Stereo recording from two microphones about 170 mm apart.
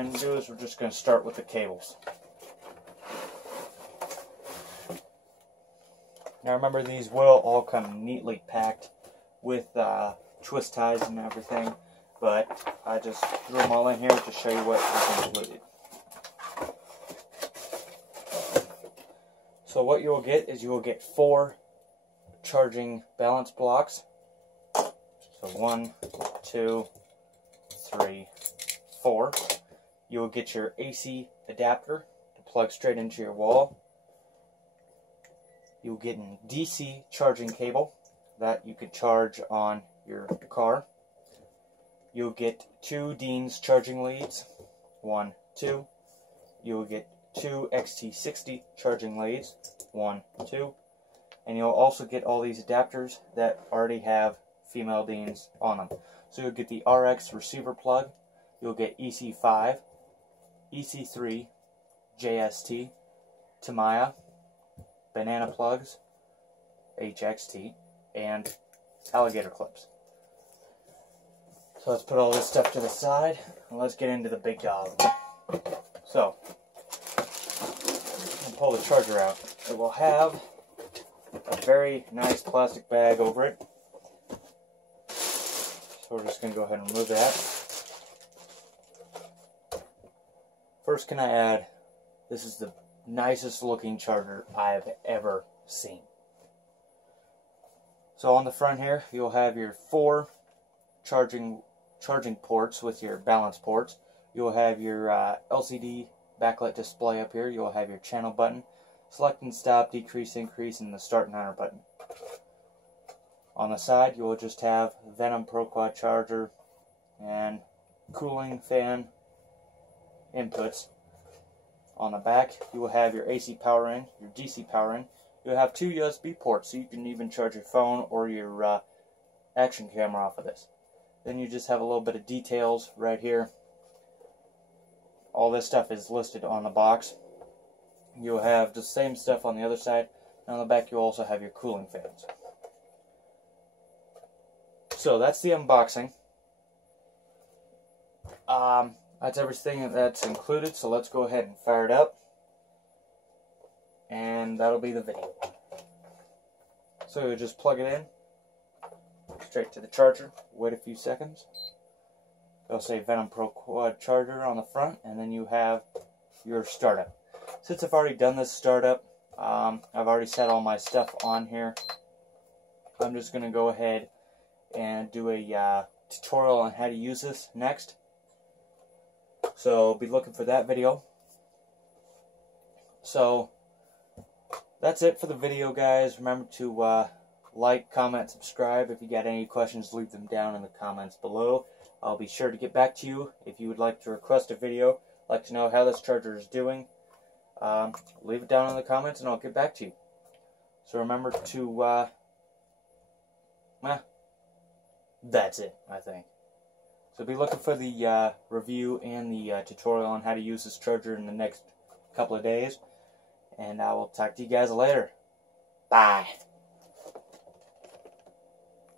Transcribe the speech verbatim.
What we're going to do is we're just going to start with the cables. Now remember, these will all come neatly packed with uh, twist ties and everything, but I just threw them all in here to show you what is included. So what you will get is you will get four charging balance blocks. So one, two, three, four. You will get your A C adapter to plug straight into your wall. You'll get a D C charging cable that you can charge on your car. You'll get two Dean's charging leads. One, two. You'll get two X T sixty charging leads. One, two. And you'll also get all these adapters that already have female Deans on them. So you'll get the R X receiver plug. You'll get E C five, E C three, J S T, Tamiya, banana plugs, H X T, and alligator clips. So let's put all this stuff to the side and let's get into the big dog. So, I'll pull the charger out. It will have a very nice plastic bag over it. So we're just going to go ahead and remove that. First, can I add, this is the nicest looking charger I've ever seen. So on the front here, you'll have your four charging charging ports with your balance ports. You'll have your uh, L C D backlit display up here. You'll have your channel button, select and stop, decrease, increase, and the start and enter button. On the side, you will just have Venom Pro Quad charger and cooling fan inputs. On the back, you will have your A C power in, your D C power in. You'll have two U S B ports, so you can even charge your phone or your uh, action camera off of this. Then you just have a little bit of details right here. All this stuff is listed on the box. You'll have the same stuff on the other side. And on the back, you'll also have your cooling fans. So that's the unboxing. Um, that's everything that's included, so let's go ahead and fire it up. And that'll be the video. So you just plug it in, straight to the charger, wait a few seconds. It'll say Venom Pro Quad charger on the front, and then you have your startup. Since I've already done this startup, um, I've already set all my stuff on here. I'm just going to go ahead and do a uh, tutorial on how to use this next. So be looking for that video. So that's it for the video, guys. Remember to uh, like, comment, subscribe. If you got any questions, leave them down in the comments below. I'll be sure to get back to you. If you would like to request a video, like to know how this charger is doing, um, leave it down in the comments and I'll get back to you. So remember to, uh, eh, that's it, I think. So be looking for the uh, review and the uh, tutorial on how to use this charger in the next couple of days. And I will talk to you guys later. Bye.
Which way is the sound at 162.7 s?
25° right (ahead or behind).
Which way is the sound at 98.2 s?
25° right (ahead or behind).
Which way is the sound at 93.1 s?
25° right (ahead or behind).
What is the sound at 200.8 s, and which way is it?
Speech, 25° right (ahead or behind).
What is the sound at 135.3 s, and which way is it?
Speech, 25° right (ahead or behind).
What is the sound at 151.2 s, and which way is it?
Speech, 30° right (ahead or behind).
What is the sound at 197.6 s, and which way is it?
Speech, 25° right (ahead or behind).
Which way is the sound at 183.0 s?
25° right (ahead or behind).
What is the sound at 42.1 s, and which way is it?
Speech, 25° right (ahead or behind).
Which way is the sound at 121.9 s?
25° right (ahead or behind).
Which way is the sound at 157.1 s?
25° right (ahead or behind).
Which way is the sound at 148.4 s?
25° right (ahead or behind).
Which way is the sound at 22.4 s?
25° right (ahead or behind).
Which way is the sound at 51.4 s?
20° right (ahead or behind).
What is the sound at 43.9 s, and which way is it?
Speech, 25° right (ahead or behind).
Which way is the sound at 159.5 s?
20° right (ahead or behind).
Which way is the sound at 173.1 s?
20° right (ahead or behind).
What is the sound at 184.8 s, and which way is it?
Speech, 25° right (ahead or behind).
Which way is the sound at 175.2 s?
20° right (ahead or behind).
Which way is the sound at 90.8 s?
20° right (ahead or behind).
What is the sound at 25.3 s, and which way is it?
Speech, 20° right (ahead or behind).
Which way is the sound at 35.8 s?
25° right (ahead or behind).